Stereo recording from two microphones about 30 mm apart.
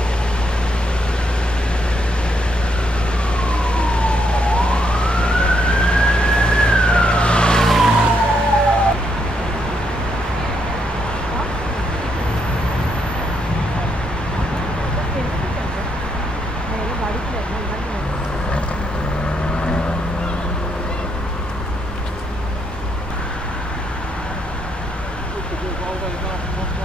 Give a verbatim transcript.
All the way up.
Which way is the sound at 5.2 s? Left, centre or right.
Left.